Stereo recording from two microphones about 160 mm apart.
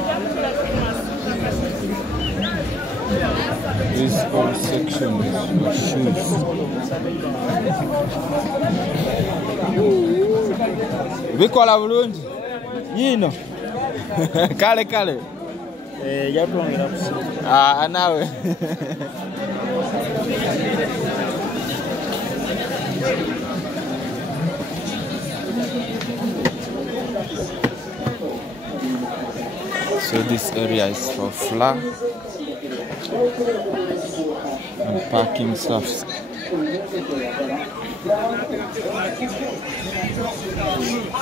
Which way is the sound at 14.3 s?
10° left (ahead or behind).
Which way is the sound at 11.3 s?
30° left (ahead or behind).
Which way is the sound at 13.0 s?
50° left (ahead or behind).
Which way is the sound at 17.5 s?
20° left (ahead or behind).